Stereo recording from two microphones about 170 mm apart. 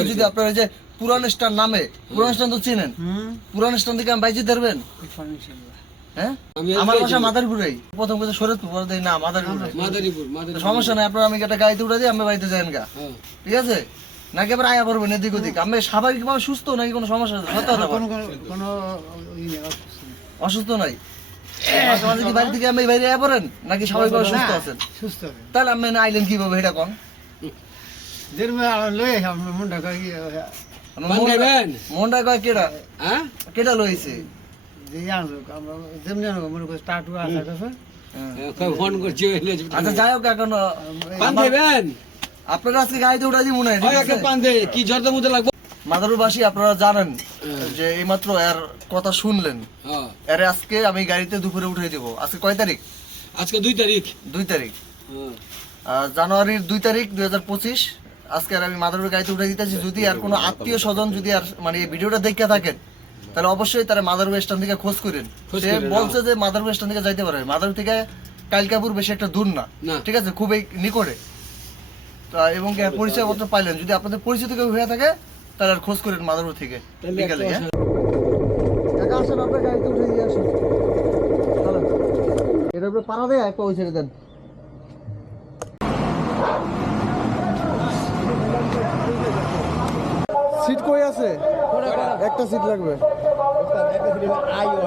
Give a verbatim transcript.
যদি আপনার যে পুরান স্টার নামে পুরান স্টার তো চিনেন, পুরান স্টার থেকে আমি বাইজে ধরবেন হ্যাঁ? আমার বাসা মাদারীপুরেই, প্রথম কথা শরীয়তপুর, পরে দেই না মাদারীপুর। মাদারীপুর সমস্যা নাই, আপনার আমি একটা গাড়িতে উঠে দিই, আমি বাড়িতে যাই গা, ঠিক আছে? নাকি আবার আয়া পড়বেন এদিক ওদিক, আমি স্বাভাবিক ভাবে সুস্থ নাকি কোনো সমস্যা আছে? সত্য কথা, কোনো অসুস্থ নাই। মাঝে মাঝে কি বাড়ি থেকে আমি বাইরে আয়া পড়েন নাকি স্বাভাবিক ভাবে সুস্থ আছেন? সুস্থ। তাহলে আমি আইলেন কিভাবে এটা কোন? মনটা কয় কেডা কেডা লইছে আচ্ছা যাই হোক, এখন আপনারা আজকে গাড়িতে উঠা দিব না কি ঝড় মধ্যে লাগবে। মাদারীপুরবাসী আপনারা জানেন যে এইমাত্র এর কথা শুনলেন, এর আজকে আমি গাড়িতে দুপুরে উঠে দিব। আজকে কয় তারিখ? আজকে দুই তারিখ দুই তারিখ জানুয়ারির দুই তারিখ দুই হাজার পঁচিশ। আজকে আর আমি মাদারীপুর গাড়িতে উঠে দিতেছি। যদি আর কোনো আত্মীয় স্বজন যদি আর মানে এই ভিডিওটা দেখে থাকেন তাহলে অবশ্যই তারা মাদারীপুর স্টেশন থেকে খোঁজ করেন। সে বলছে যে মাদারীপুর স্টেশন থেকে যাইতে পারে, মাদারীপুর থেকে কালকাপুর বেশি একটা দূর না, ঠিক আছে, খুবই নিকটে। এবং পরিচয় পত্র পাইলেন, যদি আপনাদের পরিচিত কেউ হয়ে থাকে তাহলে আর খোঁজ করেন মাদারীপুর থেকে বিকালে। আসেন আপনার গাড়িতে উঠে দিয়ে আসুন, এটার উপরে পাড়া দেয় এক পয়সা দেন। সিট কই আছে? একটা সিট লাগবে।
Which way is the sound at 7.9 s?
30° right (ahead or behind).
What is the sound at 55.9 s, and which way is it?
A man's voice, 5° right (ahead or behind).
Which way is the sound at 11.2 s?
30° right (ahead or behind).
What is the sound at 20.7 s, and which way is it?
A man's voice, 10° right (ahead or behind).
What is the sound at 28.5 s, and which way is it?
Speech, 20° left (ahead or behind).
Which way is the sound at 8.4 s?
10° right (ahead or behind).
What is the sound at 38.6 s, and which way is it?
Speech, 40° left (ahead or behind).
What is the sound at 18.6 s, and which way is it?
Speech, 5° left (ahead or behind).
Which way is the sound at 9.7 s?
50° left (ahead or behind).